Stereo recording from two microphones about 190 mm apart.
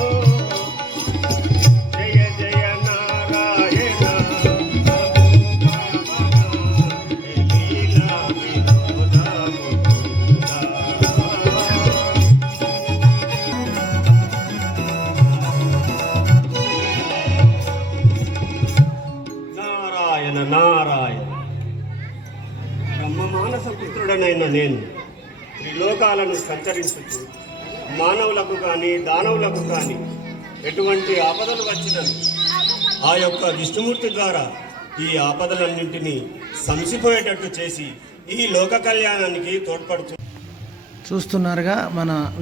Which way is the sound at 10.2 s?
80° left.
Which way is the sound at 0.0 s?
90° left.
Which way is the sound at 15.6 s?
70° left (ahead or behind).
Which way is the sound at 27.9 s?
70° left (ahead or behind).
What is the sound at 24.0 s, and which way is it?
Speech, 70° left (ahead or behind).